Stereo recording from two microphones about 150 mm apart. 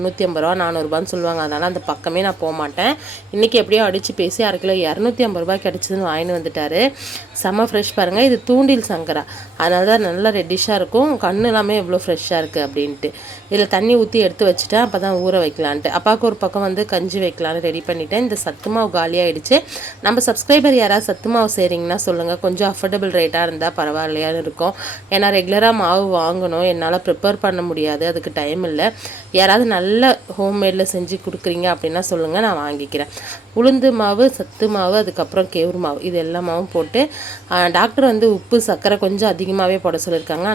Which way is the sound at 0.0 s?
15° right (ahead or behind).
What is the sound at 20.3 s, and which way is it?
A woman's voice, 15° right (ahead or behind).